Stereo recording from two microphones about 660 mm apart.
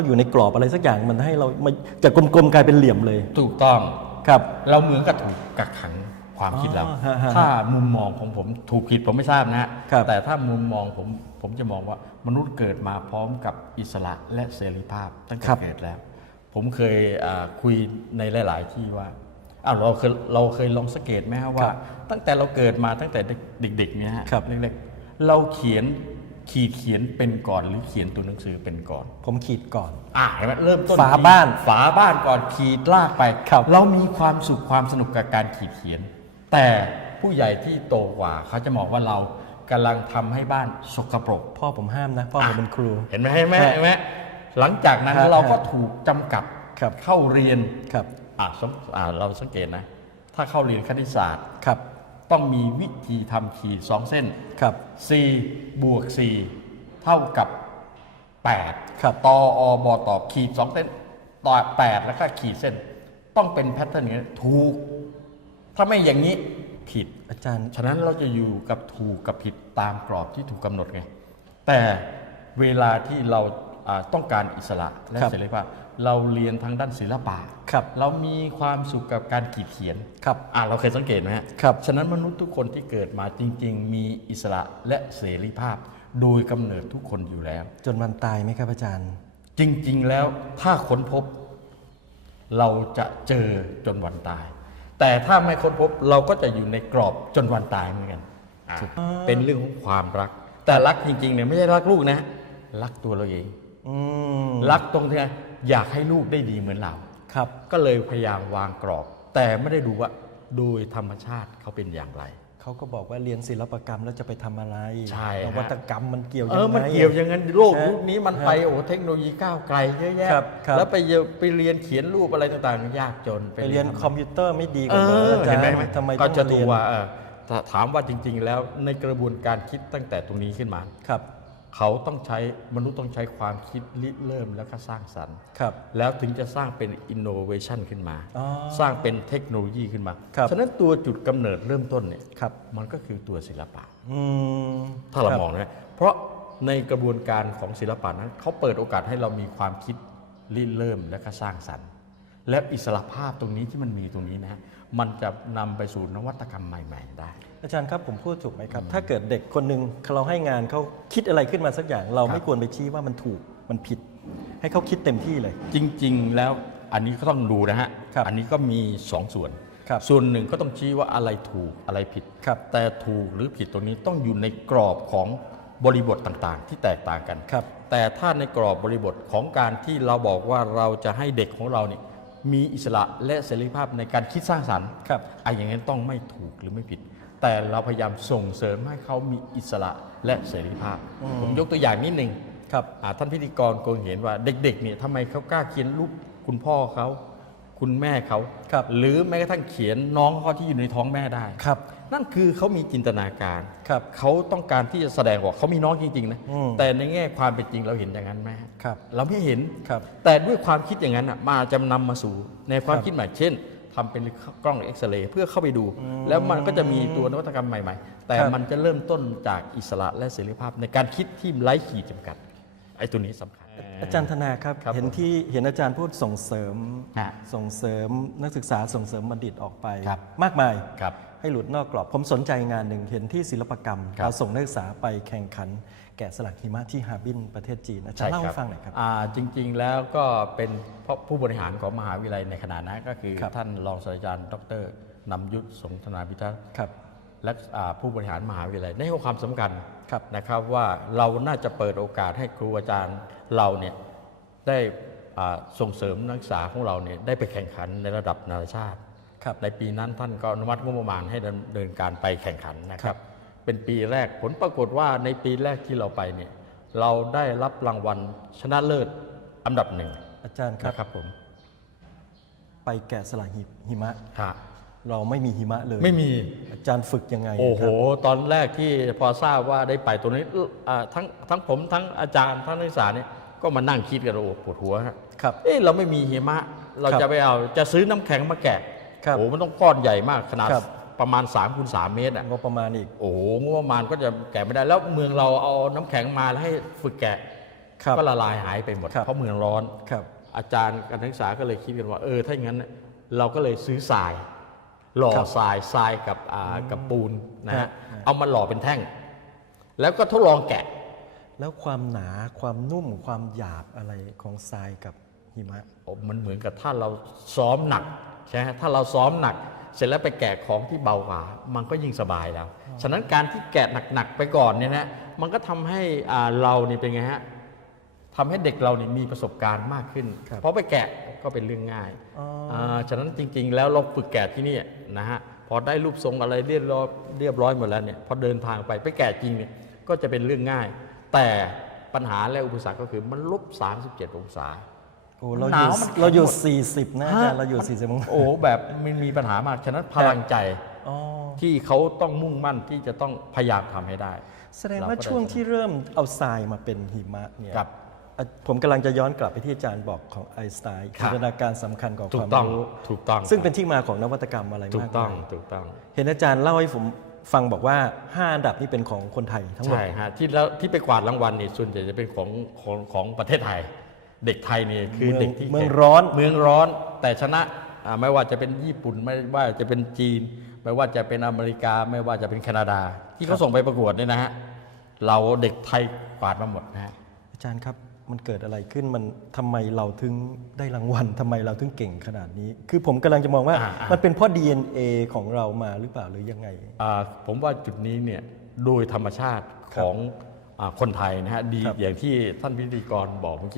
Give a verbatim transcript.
อยู่ในกรอบอะไรสักอย่างมันให้เราจากกลมๆกลายเป็นเหลี่ยมเลยถูกต้องครับเราเหมือนกับถูกกักขังความคิดเราถ้ามุมมองของผมถูกผิดผมไม่ทราบนะแต่ถ้ามุมมองผมผมจะมองว่ามนุษย์เกิดมาพร้อมกับอิสระและเสรีภาพตั้งแต่เกิดแล้วผมเคยคุยในหลายๆที่ว่าอ้าวเราเคยเราเคยลองสังเกตไหมครับว่าตั้งแต่เราเกิดมาตั้งแต่เด็กๆเนี่ยฮะเล็กๆเราเขียนขีดเขียนเป็นก่อนหรือเขียนตัวหนังสือเป็นก่อนผมขีดก่อนอ่าเริ่มต้นฝาบ้านฝาบ้านก่อนขีดลากไปเรามีความสุขความสนุกกับการขีดเขียนแต่ผู้ใหญ่ที่โตกว่าเขาจะมองว่าเรากำลังทำให้บ้านสกปรกพ่อผมห้ามนะพ่อผมเป็นครูเห็นไหมเห็นไหมเห็นไหมหลังจากนั้นเราก็ถูกจำกัดเข้าเรียนครับอ่าเราสังเกตนะถ้าเข้าเรียนคณิตศาสตร์ครับต้องมีวิธีทำขีดสองเส้นครับสี่บวกสี่เท่ากับแปดครับตออบตอบขีดสองเส้นต่อแปดแล้วก็ขีดเส้นต้องเป็นแพทเทิร์นนี้ถูกถ้าไม่อย่างนี้ผิดอาจารย์ฉะนั้นเราจะอยู่กับถูกกับผิดตามกรอบที่ถูกกำหนดไงแต่เวลาที่เราต้องการอิสระและเสรีภาพเราเรียนทางด้านศิลปะเรามีความสุขกับการขีดเขียนครับอ่าเราเคยสังเกตไหมครับฉะนั้นมนุษย์ทุกคนที่เกิดมาจริงๆมีอิสระและเสรีภาพโดยกำเนิดทุกคนอยู่แล้วจนวันตายไหมครับอาจารย์จริงๆแล้วถ้าค้นพบเราจะเจอจนวันตายแต่ถ้าไม่ค้นพบเราก็จะอยู่ในกรอบจนวันตายเหมือนกันเป็นเรื่องของความรักแต่รักจริงๆเนี่ยไม่ใช่รักลูกนะรักตัวเราเองรักตรงที่อยากให้ลูกได้ดีเหมือนเราครับก็เลยพยายามวางกรอบแต่ไม่ได้ดูว่าโดยธรรมชาติเขาเป็นอย่างไรเขาก็บอกว่าเรียนศิลปกรรมแล้วจะไปทำอะไรใช่นวัตกรรมมันเกี่ยวยังไงเออมันเกี่ยวอย่างนั้นโลกยุคนี้มันไปโอ้เทคโนโลยีก้าวไกลเยอะแยะแล้วไปไปเรียนเขียนรูปอะไรต่างๆยากจนไปเรียนคอมพิวเตอร์ไม่ดีกว่าอาจารย์ทำไมต้องจะดูว่าถามว่าจริงๆแล้วในกระบวนการคิดตั้งแต่ตรงนี้ขึ้นมาครับเขาต้องใช้มนุษย์ต้องใช้ความคิดริเริ่มแล้วก็สร้างสรรค์แล้วถึงจะสร้างเป็นอินโนเวชันขึ้นมาสร้างเป็นเทคโนโลยีขึ้นมาฉะนั้นตัวจุดกำเนิดเริ่มต้นเนี่ยมันก็คือตัวศิลปะถ้าเรามองนะเพราะในกระบวนการของศิลปะนั้นเขาเปิดโอกาสให้เรามีความคิดริเริ่มแล้วก็สร้างสรรค์และอิสรภาพตรงนี้ที่มันมีตรงนี้นะมันจะนำไปสู่นวัตกรรมใหม่ๆได้อาจารย์ครับผมพูดถูกไหมครับถ้าเกิดเด็กคนหนึ่งเราให้งานเขาคิดอะไรขึ้นมาสักอย่างเราไม่ควรไปชี้ว่ามันถูกมันผิดให้เขาคิดเต็มที่เลยจริงๆแล้วอันนี้ก็ต้องดูนะฮะอันนี้ก็มีสองส่วนส่วนหนึ่งก็ต้องชี้ว่าอะไรถูกอะไรผิดแต่ถูกหรือผิดตรงนี้ต้องอยู่ในกรอบของบริบทต่างๆที่แตกต่างกันแต่ถ้าในกรอบบริบทของการที่เราบอกว่าเราจะให้เด็กของเราเนี่ยมีอิสระและเสรีภาพในการคิดสร้างสรรค์ไอ้อย่างนั้นต้องไม่ถูกหรือไม่ผิดแต่เราพยายามส่งเสริมให้เขามีอิสระและเสรีภาพผมยกตัวอย่างนิดหนึ่งครับท่านพิธีกรคงเห็นว่าเด็กๆเนี่ยทำไมเขากล้าเขียนรูปคุณพ่อเขาคุณแม่เขาหรือแม้กระทั่งเขียนน้องเขาที่อยู่ในท้องแม่ได้ครับนั่นคือเขามีจินตนาการเขาต้องการที่จะแสดงว่าเขามีน้องจริงๆนะแต่ในแง่ความเป็นจริงเราเห็นอย่างนั้นไหม ครับเราไม่เห็นครับแต่ด้วยความคิดอย่างนั้นอ่ะมาจำนำมาสู่ในความคิดใหม่เช่นทำเป็นกล้องเอ็กซเรย์เพื่อเข้าไปดูแล้วมันก็จะมีตัวนวัตกรรมใหม่ๆแต่มันจะเริ่มต้นจากอิสระและเสรีภาพในการคิดที่ไร้ขีดจำกัดไอ้ตัวนี้สำคัญอาจารย์ธนาครับเห็นที่เห็นอาจารย์พูดส่งเสริมส่งเสริมนักศึกษาส่งเสริมบัณฑิตออกไปมากมายให้หลุดนอกกรอบผมสนใจงานหนึ่งเห็นที่ศิลปกรรมเราส่งนักศึกษาไปแข่งขันแกะสลักหิมะที่ฮาร์บินประเทศจีนอาจารย์เล่าให้ฟังหน่อยครับจริงๆแล้วก็เป็นผู้บริหารของมหาวิทยาลัยในขณะนั้นก็คือท่านรองศาสตราจารย์ดร.นำยุทธสงธนาพิทักษ์และผู้บริหารมหาวิทยาลัยได้ให้ความสำคัญนะครับว่าเราน่าจะเปิดโอกาสให้ครูอาจารย์เราเนี่ยได้ส่งเสริมนักศึกษาของเราเนี่ยได้ไปแข่งขันในระดับนานาชาติในปีนั้นท่านก็อนุมัติงบประมาณให้ดำเนินการไปแข่งขันนะครับเป็นปีแรกผลปรากฏว่าในปีแรกที่เราไปเนี่ยเราได้รับรางวัลชนะเลิศอันดับหนึ่งอาจารย์ครับผมไปแกะสลักหิมะเราไม่มีหิมะเลยไม่มีอาจารย์ฝึกยังไงโอ้โหตอนแรกที่พอทราบว่าได้ไปตัวนี้ทั้งทั้งผมทั้งอาจารย์ทั้งนักศึกษาเนี่ยก็มานั่งคิดกันโอ้ปวดหัวครับเอ๊ะเราไม่มีหิมะเราจะไปเอาจะซื้อน้ำแข็งมาแกะโอ้มันต้องก้อนใหญ่มากขนาดประมาณสามคูณสามเมตรอ่ะงบประมาณอีกโอ้โหงบประมาณก็จะแกะไม่ได้แล้วเมืองเราเอาน้ำแข็งมาแล้วให้ฝึกแกะก็ละลายหายไปหมดเพราะเมืองร้อนอาจารย์การศึกษาก็เลยคิดกันว่าเออถ้าอย่างนั้นเราก็เลยซื้อทรายหล่อทรายทรายกับกับปูนนะฮะเอามาหล่อเป็นแท่งแล้วก็ทดลองแกะแล้วความหนาความนุ่มความหยาบอะไรของทรายกับหิมะมันเหมือนกับถ้าเราซ้อมหนักใช่ไหมถ้าเราซ้อมหนักเสร็จแล้วไปแกะของที่เบากว่ามันก็ยิ่งสบายแล้วฉะนั้นการที่แกะหนักๆไปก่อนเนี่ยนะมันก็ทำให้เรานี่เป็นไงฮะทำให้เด็กเรานี่มีประสบการณ์มากขึ้นเพราะไปแกะก็เป็นเรื่องง่ายฉะนั้นจริงๆแล้วเราฝึกแกะที่นี่นะฮะพอได้รูปทรงอะไรเรียบร้อยเรียบร้อยหมดแล้วเนี่ยพอเดินทางไปไปแกะจริงเนี่ยก็จะเป็นเรื่องง่ายแต่ปัญหาและอุปสรรคก็คือมันลบสามสิบเจ็ดองศาโอ้เราอยู่เราอยู่สี่สิบนะอาจารย์เราอยู่สี่สิบองศาโอ้แบบมันมีปัญหามากฉะนั้นพลังใจที่เขาต้องมุ่งมั่นที่จะต้องพยายามทำให้ได้แสดงว่าช่วงที่เริ่มเอาทรายมาเป็นหิมะเนี่ยผมกำลังจะย้อนกลับไปที่อาจารย์บอกของไอน์สไตน์จินตนาการสำคัญของความรู้ถูกต้องซึ่งเป็นที่มาของนวัตกรรมอะไรมากถูกต้องถูกต้องเห็นอาจารย์เล่าให้ผมฟังบอกว่าห้าอันดับนี้เป็นของคนไทยทั้งหมดใช่ฮะที่แล้วที่ไปกวาดรางวัลนี่ส่วนใหญ่จะเป็นของของของประเทศไทยเด็กไทยนี่คือเด็กที่เมืองร้อนเมืองร้อนแต่ชนะไม่ว่าจะเป็นญี่ปุ่นไม่ว่าจะเป็นจีนไม่ว่าจะเป็นอเมริกาไม่ว่าจะเป็นแคนาดาที่เขาส่งไปประกวดเนี่ยนะฮะเราเด็กไทยกวาดมาหมดนะฮะอาจารย์ครับมันเกิดอะไรขึ้นมันทำไมเราถึงได้รางวัลทำไมเราถึงเก่งขนาดนี้คือผมกำลังจะมองว่ามันเป็นเพราะ ดี เอ็น เอ ของเรามาหรือเปล่าหรือยังไงผมว่าจุดนี้เนี่ยโดยธรรมชาติของคนไทยนะฮะดีอย่างที่ท่านพิธีกรบอกเมื่อกี้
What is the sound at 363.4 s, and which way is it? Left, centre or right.
A man's voice, right.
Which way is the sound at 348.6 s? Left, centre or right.
Left.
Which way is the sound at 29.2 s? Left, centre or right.
Right.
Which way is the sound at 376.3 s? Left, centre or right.
Left.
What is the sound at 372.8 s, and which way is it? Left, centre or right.
A man's voice, left.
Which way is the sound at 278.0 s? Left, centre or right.
Left.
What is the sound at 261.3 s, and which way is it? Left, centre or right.
A man's voice, left.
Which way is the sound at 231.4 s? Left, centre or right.
Right.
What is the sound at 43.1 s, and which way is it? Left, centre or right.
A man's voice, left.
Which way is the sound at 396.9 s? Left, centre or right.
Left.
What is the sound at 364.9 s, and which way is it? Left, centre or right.
A man's voice, left.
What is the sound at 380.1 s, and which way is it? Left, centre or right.
A man's voice, left.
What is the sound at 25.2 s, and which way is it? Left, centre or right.
A man's voice, left.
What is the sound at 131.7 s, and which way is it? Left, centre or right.
A man's voice, left.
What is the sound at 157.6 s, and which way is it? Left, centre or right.
A man's voice, right.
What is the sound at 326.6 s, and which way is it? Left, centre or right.
A man's voice, left.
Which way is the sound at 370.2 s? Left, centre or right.
Left.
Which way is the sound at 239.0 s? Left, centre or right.
Left.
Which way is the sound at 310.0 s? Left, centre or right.
Left.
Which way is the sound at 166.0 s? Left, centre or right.
Left.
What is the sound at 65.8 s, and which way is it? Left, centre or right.
A man's voice, left.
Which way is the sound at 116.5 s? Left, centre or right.
Left.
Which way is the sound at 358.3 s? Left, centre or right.
Right.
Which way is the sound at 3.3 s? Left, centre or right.
Left.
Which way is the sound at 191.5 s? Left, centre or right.
Left.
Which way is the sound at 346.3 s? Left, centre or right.
Right.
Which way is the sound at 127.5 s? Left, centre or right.
Left.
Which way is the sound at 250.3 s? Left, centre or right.
Left.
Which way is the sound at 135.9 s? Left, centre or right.
Left.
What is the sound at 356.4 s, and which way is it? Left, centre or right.
A man's voice, right.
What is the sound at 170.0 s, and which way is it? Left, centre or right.
A man's voice, left.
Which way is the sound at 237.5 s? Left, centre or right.
Right.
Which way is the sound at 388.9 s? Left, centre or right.
Right.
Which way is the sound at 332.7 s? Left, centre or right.
Left.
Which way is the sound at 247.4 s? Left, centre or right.
Left.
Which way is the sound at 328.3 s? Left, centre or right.
Left.